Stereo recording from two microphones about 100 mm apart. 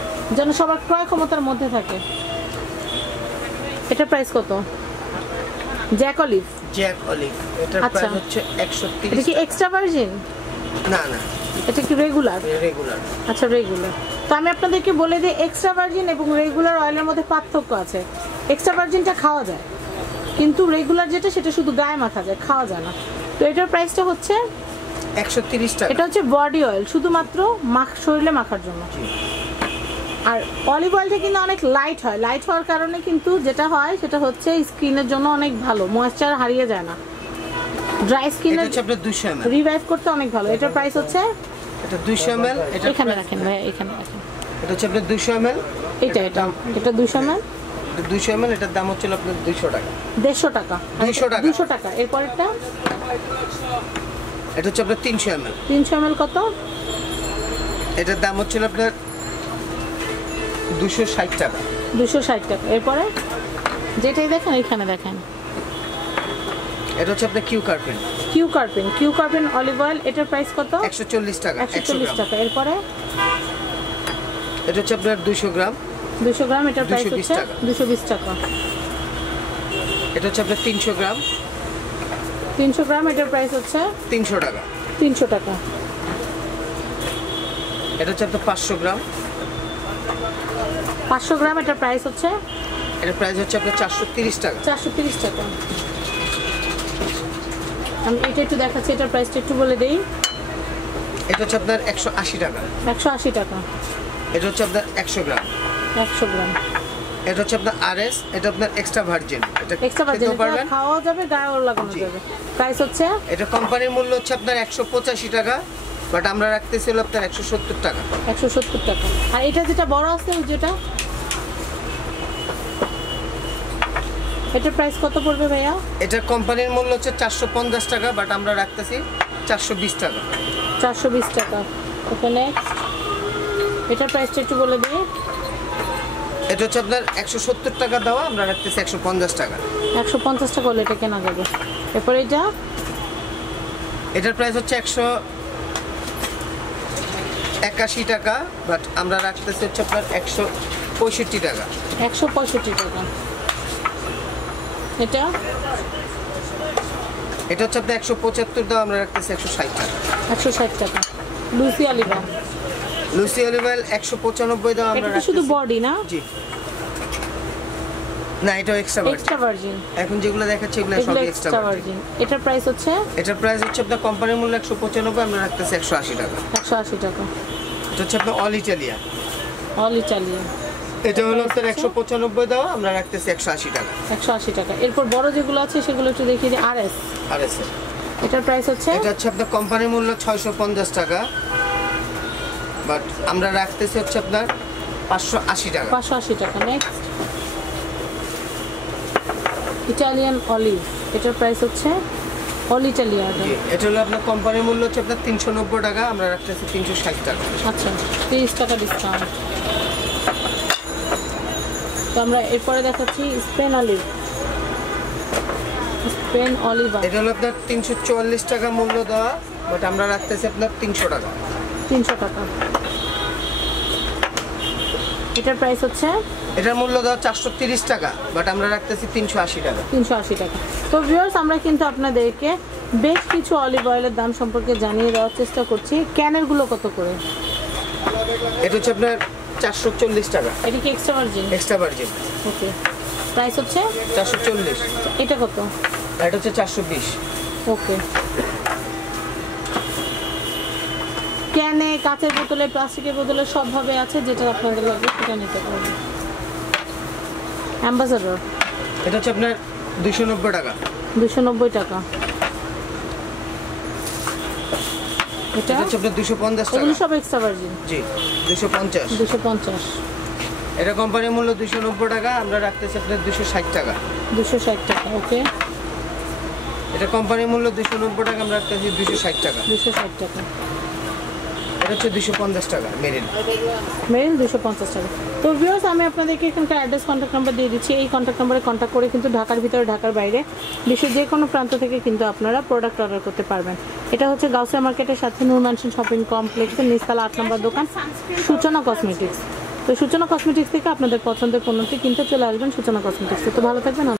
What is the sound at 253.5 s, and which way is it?
Speech, 50° right (ahead or behind).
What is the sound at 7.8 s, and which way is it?
A woman's voice, centre (ahead or behind).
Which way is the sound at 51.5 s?
45° right (ahead or behind).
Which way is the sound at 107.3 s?
5° left (ahead or behind).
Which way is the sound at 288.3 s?
40° right (ahead or behind).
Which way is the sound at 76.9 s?
5° left (ahead or behind).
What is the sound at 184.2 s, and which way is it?
Speech, 55° right (ahead or behind).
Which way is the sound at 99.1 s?
20° right (ahead or behind).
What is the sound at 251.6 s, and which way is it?
Speech, 40° right (ahead or behind).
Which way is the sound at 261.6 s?
15° right (ahead or behind).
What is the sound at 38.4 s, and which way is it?
A woman's voice, 5° left (ahead or behind).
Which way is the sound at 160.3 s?
35° right (ahead or behind).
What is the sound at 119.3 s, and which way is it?
A woman's voice, 50° right (ahead or behind).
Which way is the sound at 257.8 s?
35° right (ahead or behind).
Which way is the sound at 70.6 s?
5° left (ahead or behind).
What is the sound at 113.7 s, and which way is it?
Speech, centre (ahead or behind).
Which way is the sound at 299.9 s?
25° right (ahead or behind).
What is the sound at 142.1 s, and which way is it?
Speech, 40° right (ahead or behind).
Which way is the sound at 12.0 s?
15° right (ahead or behind).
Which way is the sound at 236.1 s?
30° right (ahead or behind).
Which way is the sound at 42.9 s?
50° right (ahead or behind).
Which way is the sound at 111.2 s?
25° right (ahead or behind).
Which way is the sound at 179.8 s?
55° right (ahead or behind).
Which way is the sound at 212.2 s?
55° right (ahead or behind).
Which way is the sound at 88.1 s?
10° left (ahead or behind).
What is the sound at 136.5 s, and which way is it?
Speech, centre (ahead or behind).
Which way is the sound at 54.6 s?
5° left (ahead or behind).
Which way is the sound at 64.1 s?
45° right (ahead or behind).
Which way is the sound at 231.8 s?
15° right (ahead or behind).